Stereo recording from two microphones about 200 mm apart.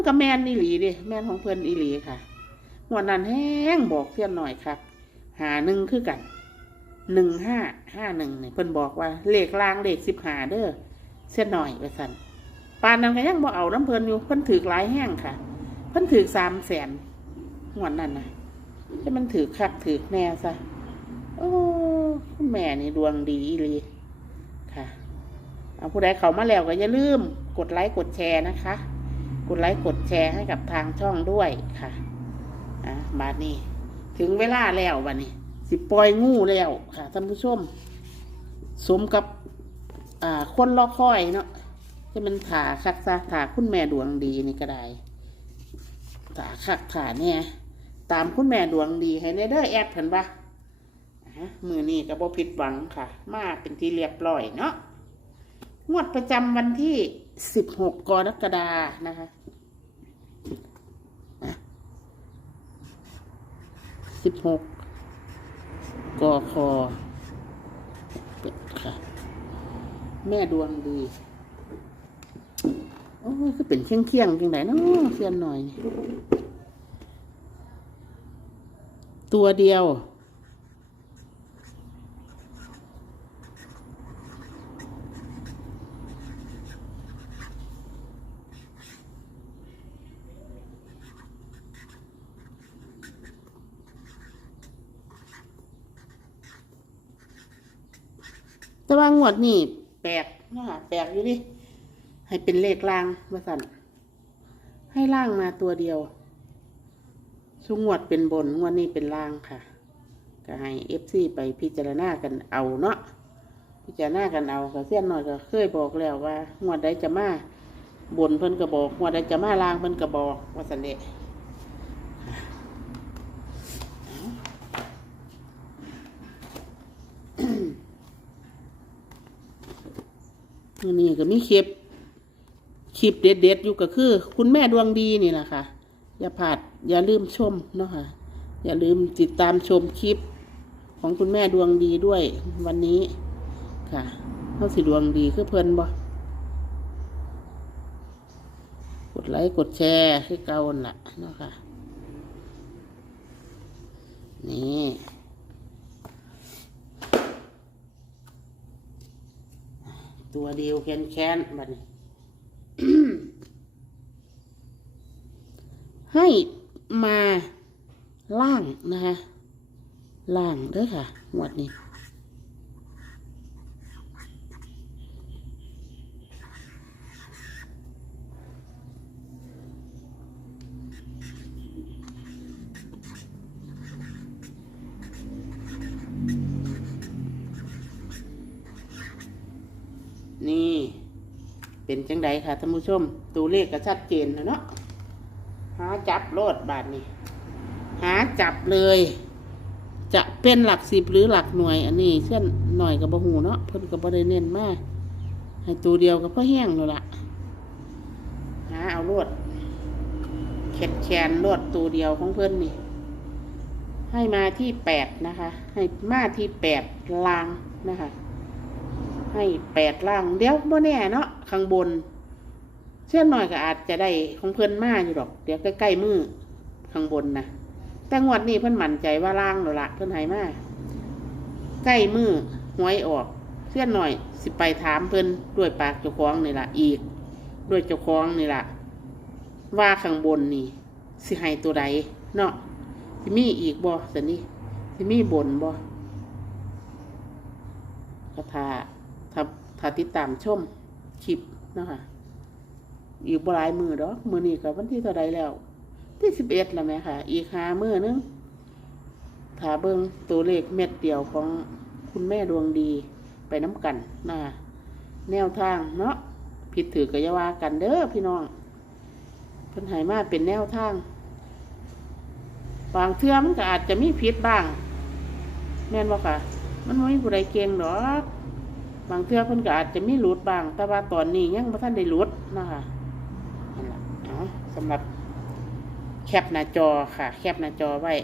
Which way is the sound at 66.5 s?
30° left (ahead or behind).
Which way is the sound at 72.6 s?
35° left (ahead or behind).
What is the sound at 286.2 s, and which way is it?
A woman's voice, centre (ahead or behind).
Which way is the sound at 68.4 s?
25° left (ahead or behind).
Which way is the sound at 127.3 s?
20° left (ahead or behind).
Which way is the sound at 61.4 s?
15° left (ahead or behind).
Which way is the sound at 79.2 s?
25° left (ahead or behind).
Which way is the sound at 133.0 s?
30° left (ahead or behind).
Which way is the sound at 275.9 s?
5° left (ahead or behind).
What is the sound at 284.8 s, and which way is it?
A woman's voice, 5° right (ahead or behind).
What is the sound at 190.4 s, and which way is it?
Music, centre (ahead or behind).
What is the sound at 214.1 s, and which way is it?
A woman's voice, centre (ahead or behind).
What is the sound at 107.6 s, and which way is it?
Speech, 5° right (ahead or behind).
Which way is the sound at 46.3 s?
20° left (ahead or behind).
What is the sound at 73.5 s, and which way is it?
A woman's voice, 10° left (ahead or behind).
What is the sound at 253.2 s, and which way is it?
Speech, centre (ahead or behind).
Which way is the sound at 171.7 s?
10° left (ahead or behind).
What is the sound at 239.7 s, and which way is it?
A woman's voice, 5° left (ahead or behind).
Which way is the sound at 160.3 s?
40° left (ahead or behind).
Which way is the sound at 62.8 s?
15° left (ahead or behind).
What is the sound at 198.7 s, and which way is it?
Speech, 25° left (ahead or behind).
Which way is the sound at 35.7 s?
15° left (ahead or behind).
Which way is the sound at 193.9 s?
30° left (ahead or behind).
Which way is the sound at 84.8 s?
10° left (ahead or behind).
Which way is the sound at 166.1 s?
25° left (ahead or behind).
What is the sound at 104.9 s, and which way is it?
A woman's voice, 5° right (ahead or behind).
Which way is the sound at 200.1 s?
30° left (ahead or behind).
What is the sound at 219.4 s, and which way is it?
A woman's voice, 5° left (ahead or behind).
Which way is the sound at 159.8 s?
20° left (ahead or behind).